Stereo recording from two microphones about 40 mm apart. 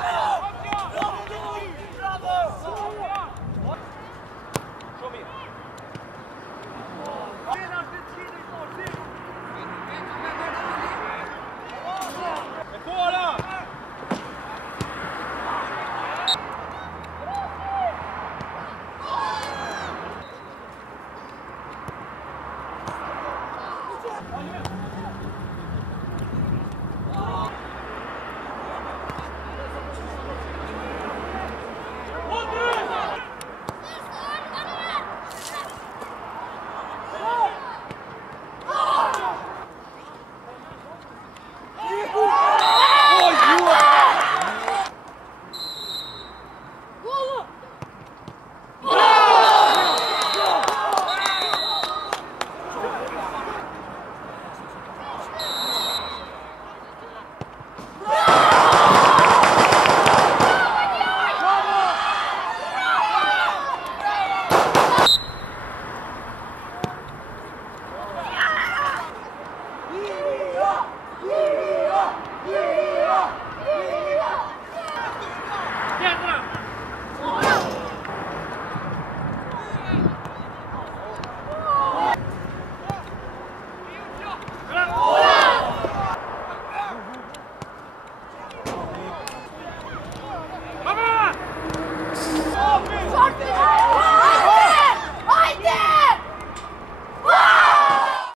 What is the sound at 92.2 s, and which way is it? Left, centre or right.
Vehicle, centre.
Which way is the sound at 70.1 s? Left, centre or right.
Centre.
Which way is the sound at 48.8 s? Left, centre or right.
Left.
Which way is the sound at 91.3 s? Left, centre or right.
Left.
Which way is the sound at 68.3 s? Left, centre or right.
Right.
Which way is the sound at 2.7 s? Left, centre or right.
Centre.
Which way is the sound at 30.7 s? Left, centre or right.
Right.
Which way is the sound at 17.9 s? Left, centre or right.
Right.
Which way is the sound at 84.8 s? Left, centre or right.
Centre.